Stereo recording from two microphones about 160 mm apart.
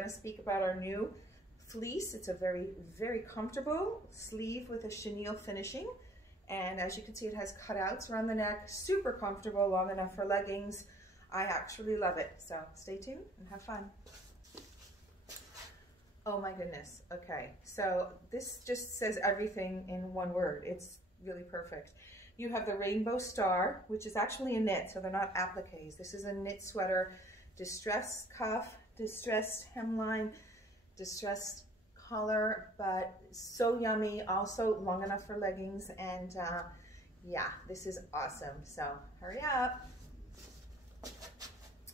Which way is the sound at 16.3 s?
20° left (ahead or behind).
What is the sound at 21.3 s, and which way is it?
Speech, 20° left (ahead or behind).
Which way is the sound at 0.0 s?
15° left (ahead or behind).